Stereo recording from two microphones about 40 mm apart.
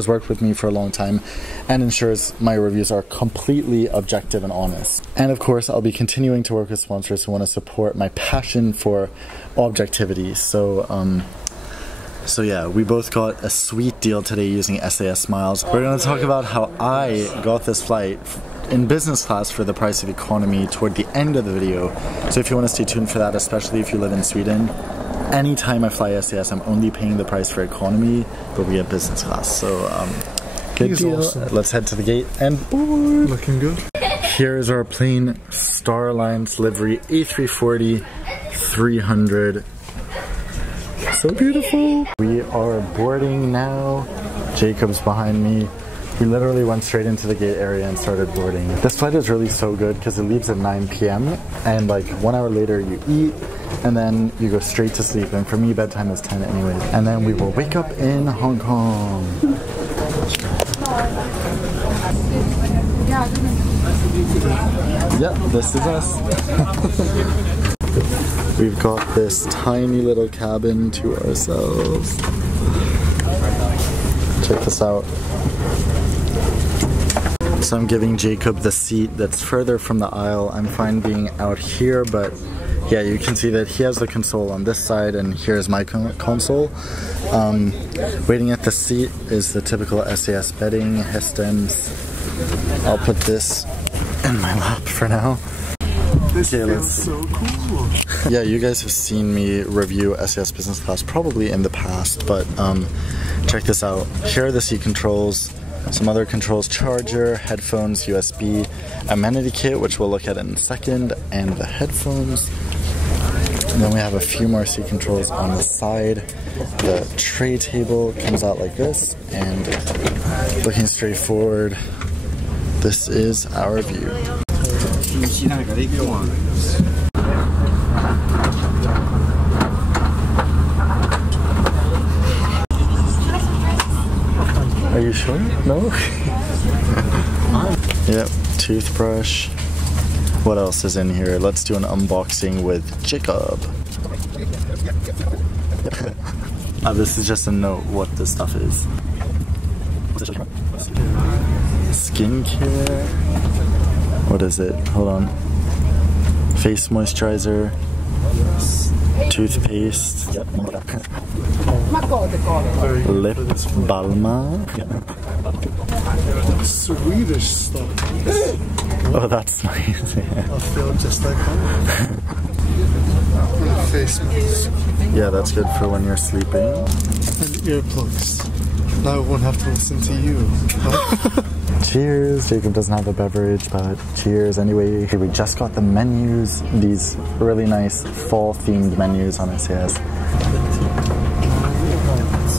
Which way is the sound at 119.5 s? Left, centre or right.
Centre.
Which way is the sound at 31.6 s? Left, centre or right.
Centre.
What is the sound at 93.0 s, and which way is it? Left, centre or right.
Speech, centre.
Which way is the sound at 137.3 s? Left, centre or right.
Centre.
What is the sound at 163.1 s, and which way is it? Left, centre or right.
Speech, right.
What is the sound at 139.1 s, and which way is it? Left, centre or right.
Speech, centre.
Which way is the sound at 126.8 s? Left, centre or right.
Centre.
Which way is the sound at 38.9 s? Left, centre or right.
Right.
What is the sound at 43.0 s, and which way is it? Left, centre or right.
Speech, right.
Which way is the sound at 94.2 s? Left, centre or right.
Centre.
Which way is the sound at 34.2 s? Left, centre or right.
Right.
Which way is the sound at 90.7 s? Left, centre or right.
Centre.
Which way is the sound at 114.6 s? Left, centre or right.
Left.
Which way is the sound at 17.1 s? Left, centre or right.
Centre.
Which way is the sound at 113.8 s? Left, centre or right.
Left.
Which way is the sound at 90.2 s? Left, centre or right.
Left.